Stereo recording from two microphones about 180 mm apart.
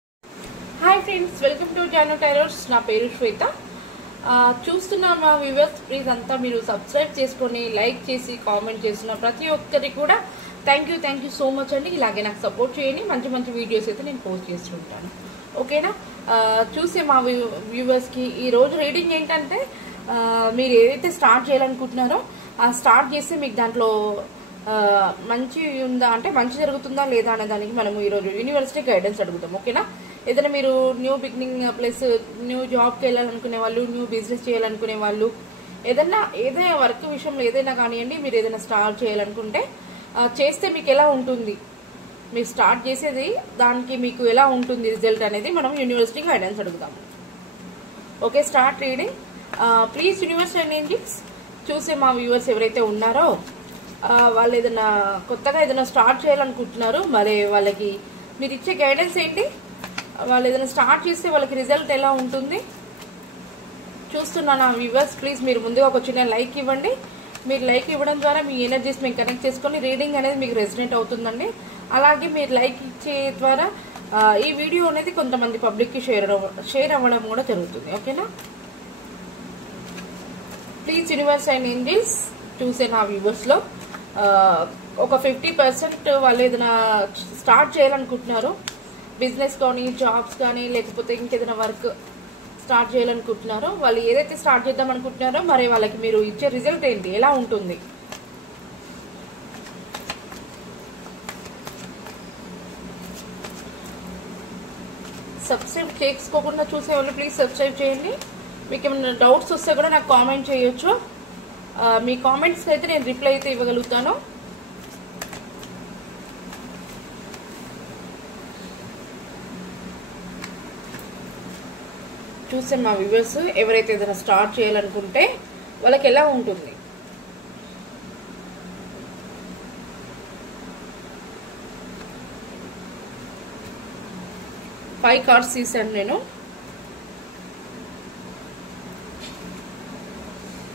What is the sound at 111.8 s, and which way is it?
A woman's voice, 40° right (ahead or behind).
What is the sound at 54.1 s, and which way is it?
A woman's voice, 40° right (ahead or behind).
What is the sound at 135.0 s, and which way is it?
A woman's voice, 65° right (ahead or behind).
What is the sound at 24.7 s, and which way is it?
A woman's voice, 45° right (ahead or behind).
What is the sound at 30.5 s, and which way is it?
A woman's voice, 45° right (ahead or behind).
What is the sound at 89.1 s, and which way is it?
A woman's voice, 40° right (ahead or behind).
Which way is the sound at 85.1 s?
40° right (ahead or behind).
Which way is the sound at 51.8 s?
40° right (ahead or behind).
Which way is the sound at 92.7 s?
40° right (ahead or behind).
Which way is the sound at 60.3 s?
40° right (ahead or behind).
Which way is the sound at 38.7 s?
45° right (ahead or behind).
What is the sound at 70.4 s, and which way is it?
A woman's voice, 45° right (ahead or behind).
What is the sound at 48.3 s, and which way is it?
A woman's voice, 45° right (ahead or behind).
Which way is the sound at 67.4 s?
40° right (ahead or behind).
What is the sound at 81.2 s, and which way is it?
A woman's voice, 40° right (ahead or behind).